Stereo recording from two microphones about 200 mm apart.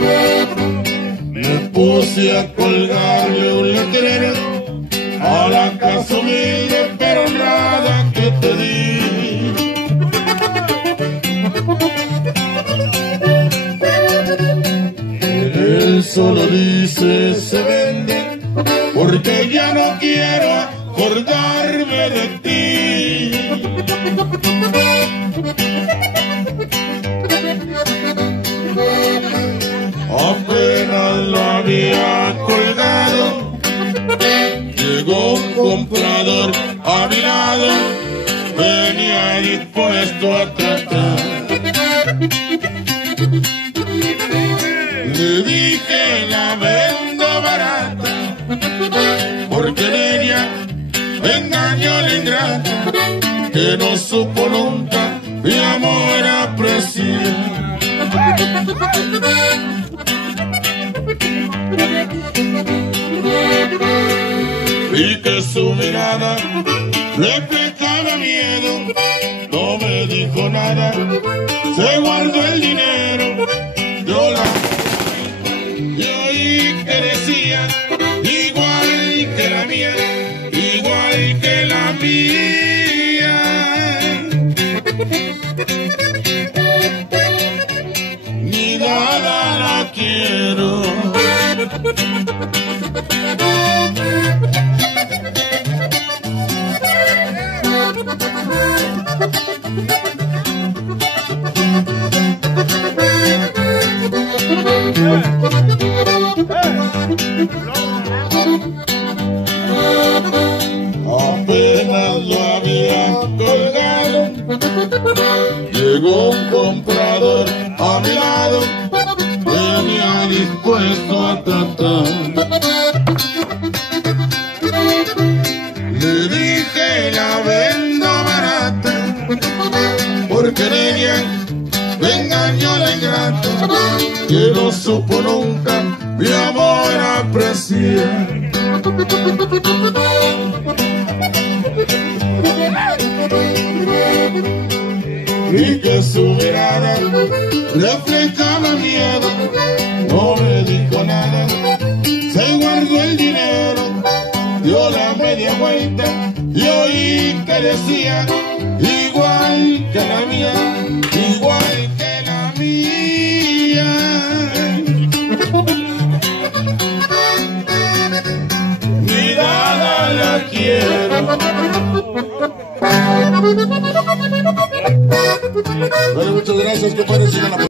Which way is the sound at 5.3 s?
45° left (ahead or behind).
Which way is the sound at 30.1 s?
30° left (ahead or behind).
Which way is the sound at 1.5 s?
45° left (ahead or behind).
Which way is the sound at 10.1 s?
40° left (ahead or behind).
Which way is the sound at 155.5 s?
45° left (ahead or behind).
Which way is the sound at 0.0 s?
45° left (ahead or behind).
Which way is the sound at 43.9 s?
25° right (ahead or behind).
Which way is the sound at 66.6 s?
35° right (ahead or behind).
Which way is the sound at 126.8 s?
Centre (ahead or behind).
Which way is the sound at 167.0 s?
25° left (ahead or behind).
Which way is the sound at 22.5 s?
45° left (ahead or behind).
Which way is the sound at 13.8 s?
45° left (ahead or behind).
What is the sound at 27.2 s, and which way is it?
Music, 50° left (ahead or behind).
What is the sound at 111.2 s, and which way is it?
Music, 40° left (ahead or behind).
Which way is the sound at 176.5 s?
25° right (ahead or behind).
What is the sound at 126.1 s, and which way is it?
Music, 20° left (ahead or behind).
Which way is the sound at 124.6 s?
15° left (ahead or behind).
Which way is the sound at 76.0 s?
55° right (ahead or behind).